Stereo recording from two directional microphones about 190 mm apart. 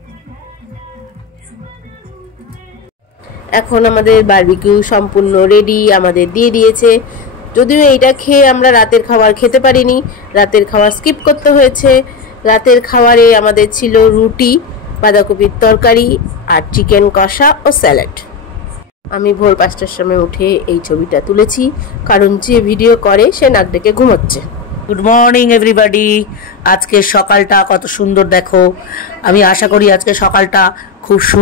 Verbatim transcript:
এখন আমাদের বারবিকিউ সম্পূর্ণ রেডি, আমাদের দিয়ে দিয়েছে। যদিও এটা খেয়ে আমরা রাতের খাবার খেতে পারিনি, রাতের খাবার স্কিপ করতে হয়েছে। রাতের খাবারে আমাদের ছিল রুটি, বাঁধাকপির তরকারি আর চিকেন কষা ও স্যালাড। আমি ভোর পাঁচটার সময় উঠে এই ছবিটা তুলেছি, কারণ যে ভিডিও করে সে নাক ডেকে ঘুমোচ্ছে। Good morning everybody. আজকে সকালটা কত সুন্দর দেখো। আমি আশা করি আজকে সকালটা খুব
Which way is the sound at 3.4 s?
45° left (ahead or behind).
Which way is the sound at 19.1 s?
50° left (ahead or behind).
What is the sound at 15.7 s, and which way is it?
Speech, 50° left (ahead or behind).